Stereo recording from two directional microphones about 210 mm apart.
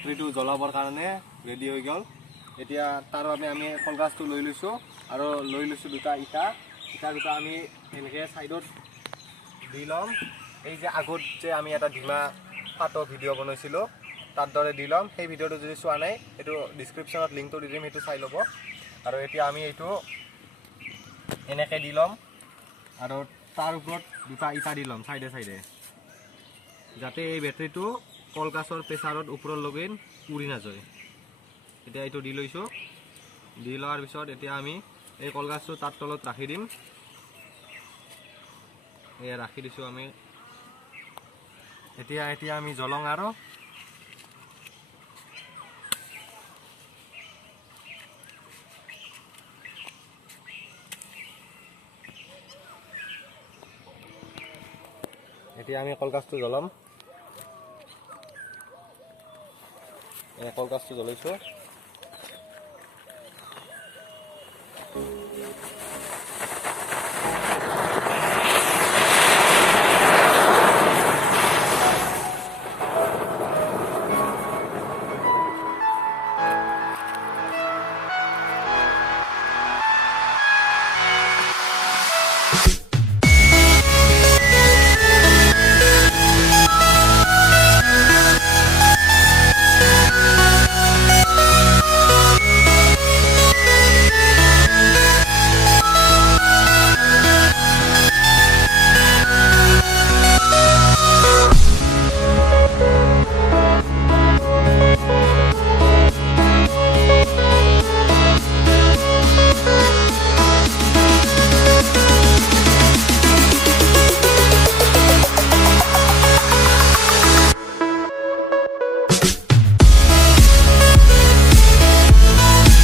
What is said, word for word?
বেটাৰীটো জ্বলাবৰ কাৰণে ৰেডি হৈ গ'ল। এতিয়া তাৰ বাবে আমি কলগাছটো লৈ লৈছোঁ আৰু লৈ লৈছোঁ দুটা ইটা। ইটা দুটা আমি এনেকৈ ছাইডত দি ল'ম। এই যে আগত যে আমি এটা ধিমা পাতৰ ভিডিঅ' বনাইছিলোঁ তাৰ দৰে দি ল'ম। সেই ভিডিঅ'টো যদি চোৱা নাই এইটো ডিছক্ৰিপশ্যনত লিংকটো দি দিম, সেইটো চাই ল'ব। আৰু এতিয়া আমি এইটো এনেকৈ দি ল'ম আৰু তাৰ ওপৰত দুটা ইটা দি ল'ম চাইডে চাইডে, যাতে এই বেটাৰীটো কলগাছৰ প্ৰেছাৰত ওপৰলৈকে উৰি নাযায়। এতিয়া এইটো দি লৈছোঁ। দি লোৱাৰ পিছত এতিয়া আমি এই কলগাছটো তাৰ তলত ৰাখি দিম। এয়া ৰাখি দিছোঁ আমি। এতিয়া এতিয়া আমি জ্বলাওঁ আৰু এতিয়া আমি কলগাছটো জ্বলাম। এনে কলগাছটো জ্বলাইছোঁ।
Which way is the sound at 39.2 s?
5° left (ahead or behind).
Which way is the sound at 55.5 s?
15° left (ahead or behind).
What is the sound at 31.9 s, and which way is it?
Speech, 5° left (ahead or behind).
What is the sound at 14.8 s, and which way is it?
Speech, 10° right (ahead or behind).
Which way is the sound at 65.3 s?
Centre (ahead or behind).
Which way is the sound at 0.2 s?
25° right (ahead or behind).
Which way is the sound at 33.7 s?
5° left (ahead or behind).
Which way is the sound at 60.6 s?
20° left (ahead or behind).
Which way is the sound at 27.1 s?
5° left (ahead or behind).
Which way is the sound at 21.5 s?
Centre (ahead or behind).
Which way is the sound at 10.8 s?
15° right (ahead or behind).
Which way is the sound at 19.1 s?
5° right (ahead or behind).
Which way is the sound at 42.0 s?
10° left (ahead or behind).